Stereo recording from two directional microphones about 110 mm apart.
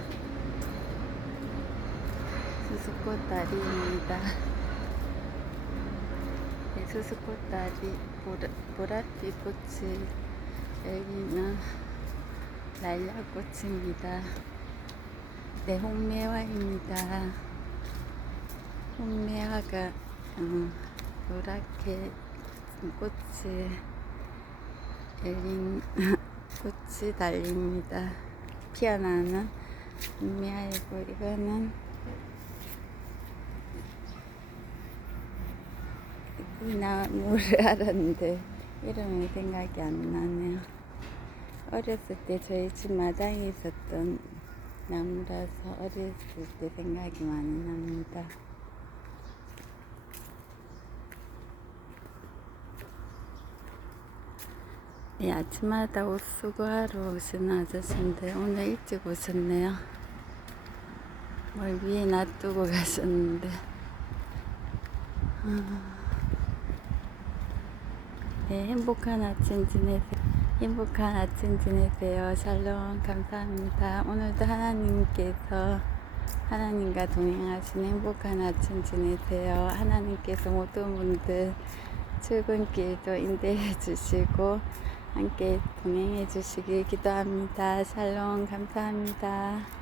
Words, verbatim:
수수꽃다리입니다. 네, 수수꽃다리 보라, 보랏빛 꽃이, 여기는 라일락꽃입니다. 네, 홍매화입니다. 홍매화가 음, 노랗게 꽃이 열린 꽃이 달립니다. 피어나는 홍매화이고, 이거는 이 나무를 알았는데 이름이 생각이 안 나네요. 어렸을 때 저희 집 마당에 있었던 나무라서 어렸을 때 생각이 많이 납니다. 네, 아침마다 옷 수거하러 오시는 아저씨인데 오늘 일찍 오셨네요. 뭘 위에 놔두고 가셨는데 아... 네, 행복한 아침 지내세요. 행복한 아침 지내세요. 샬롬, 감사합니다. 오늘도 하나님께서 하나님과 동행하시는 행복한 아침 지내세요. 하나님께서 모든 분들 출근길도 인도해 주시고 함께 동행해 주시길 기도합니다. 샬롬, 감사합니다.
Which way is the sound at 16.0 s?
15° right (ahead or behind).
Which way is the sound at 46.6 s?
20° left (ahead or behind).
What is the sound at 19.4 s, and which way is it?
Speech, 5° right (ahead or behind).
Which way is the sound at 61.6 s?
5° right (ahead or behind).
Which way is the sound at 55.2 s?
10° right (ahead or behind).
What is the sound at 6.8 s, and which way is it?
Speech, centre (ahead or behind).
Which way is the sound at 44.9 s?
20° left (ahead or behind).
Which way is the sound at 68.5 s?
10° right (ahead or behind).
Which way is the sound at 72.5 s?
5° left (ahead or behind).